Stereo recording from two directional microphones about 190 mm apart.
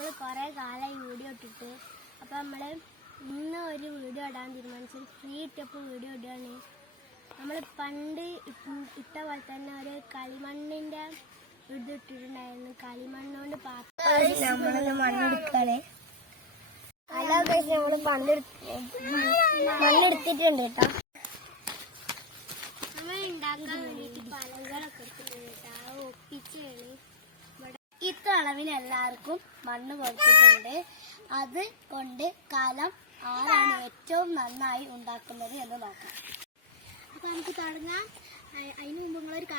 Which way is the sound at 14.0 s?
65° right (ahead or behind).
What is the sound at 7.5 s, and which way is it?
Speech, 10° right (ahead or behind).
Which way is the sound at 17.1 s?
20° right (ahead or behind).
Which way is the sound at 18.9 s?
45° left (ahead or behind).